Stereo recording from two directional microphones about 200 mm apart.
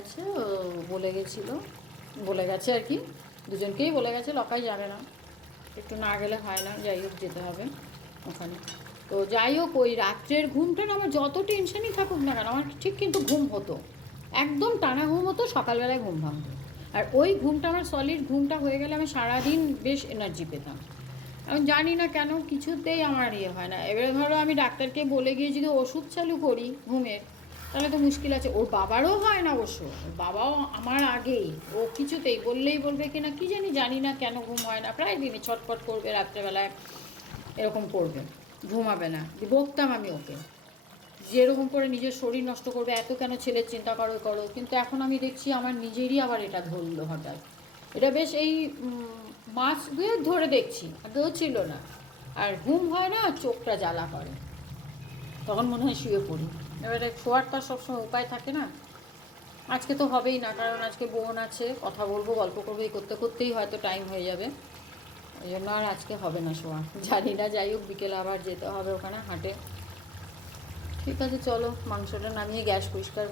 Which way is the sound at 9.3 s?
30° left (ahead or behind).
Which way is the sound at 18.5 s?
30° left (ahead or behind).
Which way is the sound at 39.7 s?
45° left (ahead or behind).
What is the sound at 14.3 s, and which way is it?
A woman's voice, 25° left (ahead or behind).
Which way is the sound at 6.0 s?
30° left (ahead or behind).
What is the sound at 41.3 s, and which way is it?
A woman's voice, 45° left (ahead or behind).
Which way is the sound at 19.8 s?
30° left (ahead or behind).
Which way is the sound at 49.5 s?
25° left (ahead or behind).